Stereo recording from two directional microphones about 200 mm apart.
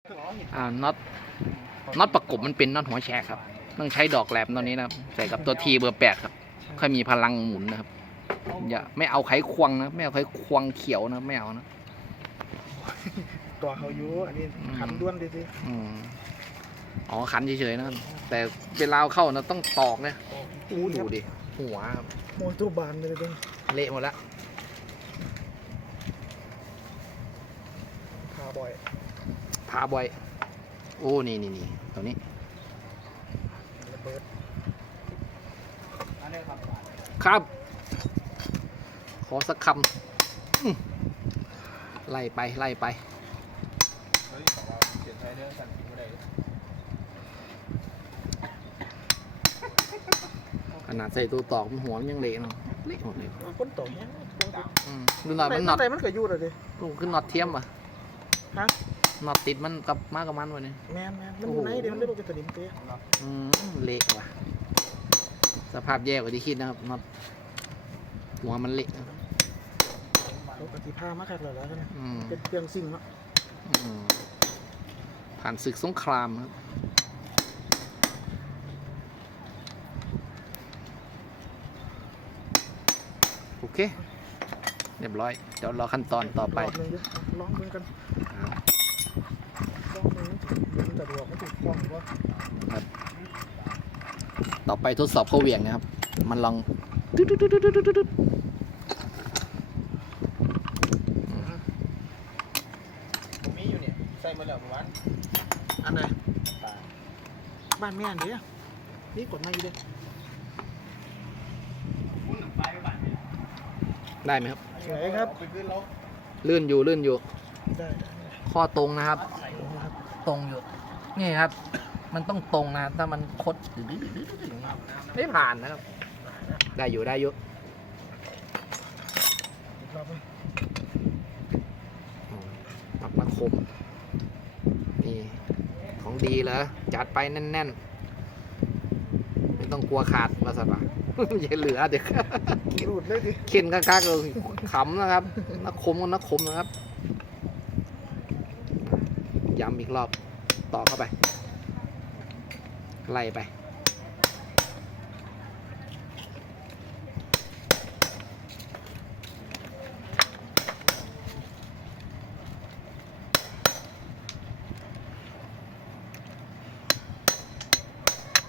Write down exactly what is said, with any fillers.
อ่าน็อตน็อตประกบมันเป็นน็อตหัวแฉกครับต้องใช้ดอกแหลมตัวนี้นะครับใส่กับตัวทีเบอร์แปดครับค่อยมีพลังหมุนนะครับอย่าไม่เอาไขควงนะไม่เอาไขควงเขียวนะไม่เอานะตัวเขาอยู่อันนี้ขันด้วนดิสิอ๋อขันเฉยๆนะแต่เวลาเข้านะต้องตอกเนี่ยอู้ดูดิหัวครับโมตัวบานเลยดิเละหมดแล้วพาบ่อยพาบ่อยโอ้นี่นี่นี่ตัวนี้ครับขอสักคำไล่ไปไล่ไปขนาดใส่ตัวตอกมันหัวมันยังเละเนาะเละหมดเลยคนตอกเนี่ยดูหน่อยมันน็อตมันเกิดยุ่งเลยลูกขึ้นน็อตเทียมป่ะฮะน็อตติดมันกับมากกับมันวะเนี่ยแม่แม่มันอยู่ไหนเดี๋ยวมันเรียกว่าจะนิ่มเตี้ยอืมเละว่ะสภาพแย่กว่าที่คิดนะครับน็อตหัวมันเละรถปฏิภาณมากขนาดแล้วใช่ไหมเป็นเครื่องซิ่งแล้วผ่านศึกสงครามครับโอเคเรียบร้อยเดี๋ยวรอขั้นตอนต่อไปลองดูกันลองดูมันจะดูว่าถูกต้องหรือว่าต่อไปทดสอบเข้าเหวี่ยงนะครับมันลองมีอยู่เนี่ยใส่มาแล้ววันอันไหนบ้านแม่อันนี้นี่กดมาอยู่ดิได้ไหมครับสวยครับลื่นอยู่ลื่นอยู่ข้อตรงนะครับตรงอยู่นี่ครับมันต้องตรงนะถ้ามันคดไม่ผ่านนะครับได้อยู่ได้อยู่ปักมาคมนี่ของดีเหรอจัดไปแน่นๆไม่ต้องกลัวขาดมาสักหน่อยอย่าเหลือเด็กรูดเลยดิเข็นกากๆเลยขำนะครับนักคมก็นักคมนะครับย้ำอีกรอบต่อเข้าไปไล่ไป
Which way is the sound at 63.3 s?
10° left (ahead or behind).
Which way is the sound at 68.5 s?
5° left (ahead or behind).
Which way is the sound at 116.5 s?
15° left (ahead or behind).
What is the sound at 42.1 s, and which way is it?
Speech, 5° left (ahead or behind).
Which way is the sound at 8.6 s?
5° left (ahead or behind).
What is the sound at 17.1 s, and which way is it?
Speech, 5° right (ahead or behind).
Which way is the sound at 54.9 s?
5° left (ahead or behind).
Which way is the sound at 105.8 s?
5° left (ahead or behind).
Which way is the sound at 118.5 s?
20° left (ahead or behind).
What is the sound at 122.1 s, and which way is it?
Speech, 10° right (ahead or behind).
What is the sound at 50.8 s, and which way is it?
Speech, 10° left (ahead or behind).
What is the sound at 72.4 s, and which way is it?
Speech, 15° left (ahead or behind).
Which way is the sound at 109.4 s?
25° left (ahead or behind).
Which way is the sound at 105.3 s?
25° left (ahead or behind).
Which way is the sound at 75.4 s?
Centre (ahead or behind).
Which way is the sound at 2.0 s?
5° left (ahead or behind).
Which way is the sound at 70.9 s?
20° left (ahead or behind).